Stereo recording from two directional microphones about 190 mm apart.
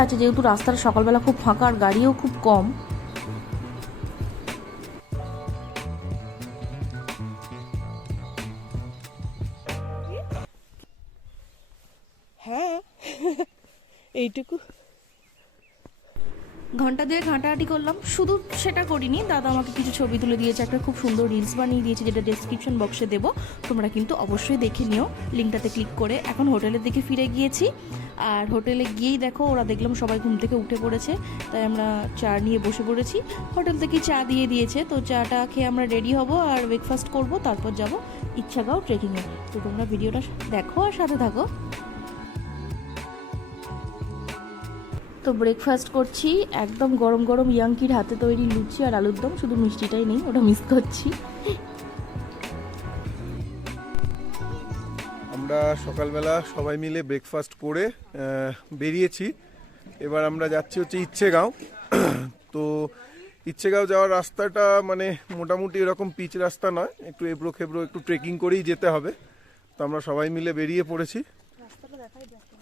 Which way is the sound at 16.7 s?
55° left (ahead or behind).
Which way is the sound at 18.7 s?
55° left (ahead or behind).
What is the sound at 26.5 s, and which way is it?
Speech, 50° left (ahead or behind).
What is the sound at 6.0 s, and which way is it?
Music, 15° right (ahead or behind).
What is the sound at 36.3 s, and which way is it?
Music, 40° left (ahead or behind).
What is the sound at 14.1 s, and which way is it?
Speech, 30° left (ahead or behind).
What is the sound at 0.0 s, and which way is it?
A woman's voice, 25° left (ahead or behind).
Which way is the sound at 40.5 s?
40° left (ahead or behind).